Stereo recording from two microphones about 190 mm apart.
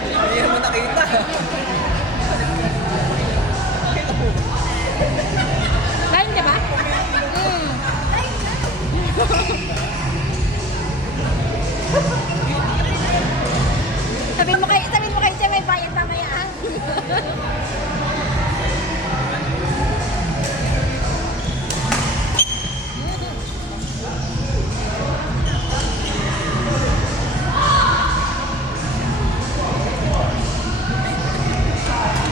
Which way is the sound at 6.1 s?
50° left (ahead or behind).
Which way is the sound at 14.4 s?
45° left (ahead or behind).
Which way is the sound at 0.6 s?
55° right (ahead or behind).